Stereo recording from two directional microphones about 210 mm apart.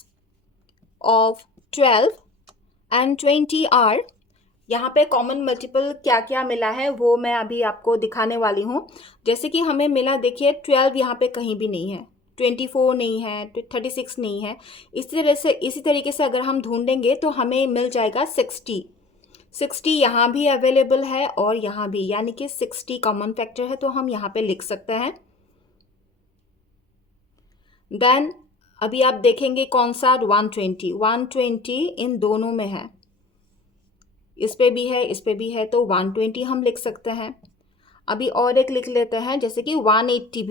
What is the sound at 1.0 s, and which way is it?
A woman's voice, 25° left (ahead or behind).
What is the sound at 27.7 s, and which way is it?
Speech, 25° left (ahead or behind).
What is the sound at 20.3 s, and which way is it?
Speech, 30° left (ahead or behind).